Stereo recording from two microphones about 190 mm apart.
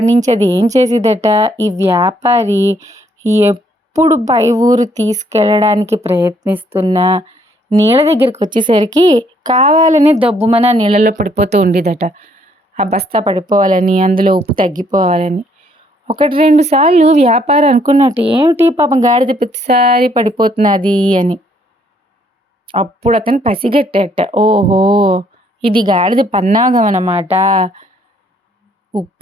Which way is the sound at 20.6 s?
45° right (ahead or behind).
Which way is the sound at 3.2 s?
15° right (ahead or behind).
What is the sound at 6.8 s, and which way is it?
A woman's voice, 30° right (ahead or behind).